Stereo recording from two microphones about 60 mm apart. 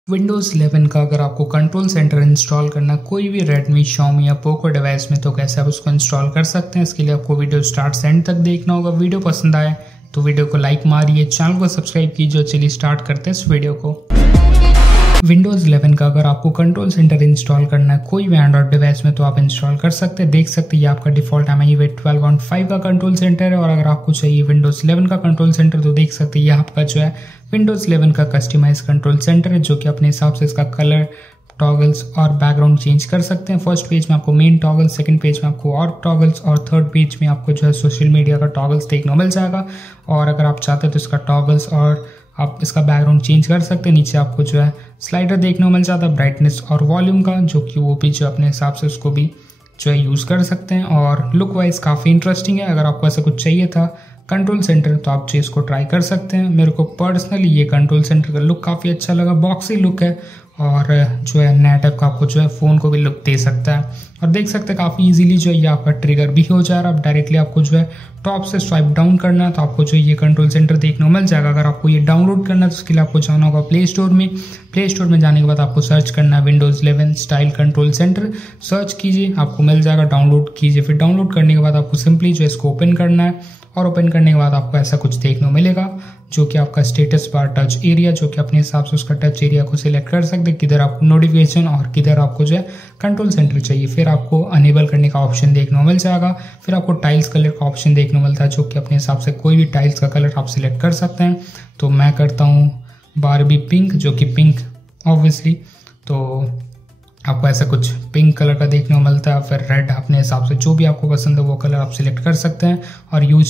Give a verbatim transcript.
Windows eleven का अगर आपको कंट्रोल सेंटर इंस्टॉल करना कोई भी रेडमी, शाओमी या पोको डिवाइस में, तो कैसे आप उसको इंस्टॉल कर सकते हैं। इसके लिए आपको वीडियो स्टार्ट से एंड तक देखना होगा। वीडियो पसंद आए तो वीडियो को लाइक मारिए, चैनल को सब्सक्राइब कीजिए। चलिए स्टार्ट करते हैं इस वीडियो को। विंडोज़ इलेवन का अगर आपको कंट्रोल सेंटर इंस्टॉल करना है कोई भी एंड्रॉइड डिवाइस में, तो आप इंस्टॉल कर सकते हैं। देख सकते हैं ये आपका default M I you I twelve point five का कंट्रोल सेंटर है। और अगर आपको चाहिए विंडोज़ इलेवन का कंट्रोल सेंटर, तो देख सकते हैं ये आपका जो है विंडोज़ इलेवन का कस्टमाइज कंट्रोल सेंटर है, जो कि अपने हिसाब से इसका कलर, टॉगल्स और बैकग्राउंड चेंज कर सकते हैं। फर्स्ट पेज में आपको मेन टॉगल्स, सेकंड पेज में आपको और टॉगल्स और थर्ड पेज में आपको जो है सोशल मीडिया का टॉगल्स देखने को मिल जाएगा। और अगर आप चाहते हैं तो इसका टॉगल्स और आप इसका बैकग्राउंड चेंज कर सकते हैं। नीचे आपको जो है स्लाइडर देखने को मिल जाता है ब्राइटनेस और वॉल्यूम का, जो कि वो भी जो अपने हिसाब से उसको भी जो है यूज़ कर सकते हैं। और लुक वाइज काफ़ी इंटरेस्टिंग है। अगर आपको ऐसा कुछ चाहिए था कंट्रोल सेंटर, तो आप जो इसको ट्राई कर सकते हैं। मेरे को पर्सनली ये कंट्रोल सेंटर का लुक काफ़ी अच्छा लगा, बॉक्सी लुक है और जो है नया टाइप का आपको जो है फ़ोन को भी लुक दे सकता है। और देख सकते हैं काफ़ी इजीली जो है ये आपका ट्रिगर भी हो जा रहा है। अब डायरेक्टली आपको जो है टॉप से स्वाइप डाउन करना है तो आपको जो ये कंट्रोल सेंटर देखने को मिल जाएगा। अगर आपको ये डाउनलोड करना है तो उसके लिए आपको जाना होगा प्ले स्टोर में। प्ले स्टोर में जाने के बाद आपको सर्च करना है Windows eleven style control centre. Search कीजिए, आपको मिल जाएगा, डाउनलोड कीजिए। फिर डाउनलोड करने के बाद आपको सिंपली जो है इसको ओपन करना है। और ओपन करने के बाद आपको ऐसा कुछ देखने को मिलेगा, जो कि आपका स्टेटस बार टच एरिया, जो कि अपने हिसाब से उसका टच एरिया को सिलेक्ट कर सकते हैं, किधर आपको नोटिफिकेशन और किधर आपको जो है कंट्रोल सेंटर चाहिए। फिर आपको अनेबल करने का ऑप्शन देखने को मिल जाएगा। फिर आपको टाइल्स कलर का ऑप्शन देखने को मिलता है, जो कि अपने हिसाब से कोई भी टाइल्स का कलर आप सिलेक्ट कर सकते हैं। तो मैं करता हूँ बारबी पिंक, जो कि पिंक ऑब्वियसली, तो आपको ऐसा कुछ पिंक कलर का देखने को मिलता है। फिर रेड, अपने हिसाब से जो भी आपको पसंद है वो कलर आप सिलेक्ट कर सकते हैं और यूज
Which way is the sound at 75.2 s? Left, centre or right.
Left.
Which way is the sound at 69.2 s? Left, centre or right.
Left.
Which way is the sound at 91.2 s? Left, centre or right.
Left.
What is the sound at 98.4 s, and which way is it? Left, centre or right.
Speech, left.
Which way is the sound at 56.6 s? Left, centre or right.
Left.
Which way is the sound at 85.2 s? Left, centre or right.
Left.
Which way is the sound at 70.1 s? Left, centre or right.
Centre.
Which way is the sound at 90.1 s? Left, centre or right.
Left.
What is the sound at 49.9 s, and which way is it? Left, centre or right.
Speech, left.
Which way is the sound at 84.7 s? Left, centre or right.
Left.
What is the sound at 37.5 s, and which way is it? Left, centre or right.
Speech, left.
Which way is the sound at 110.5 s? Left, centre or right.
Centre.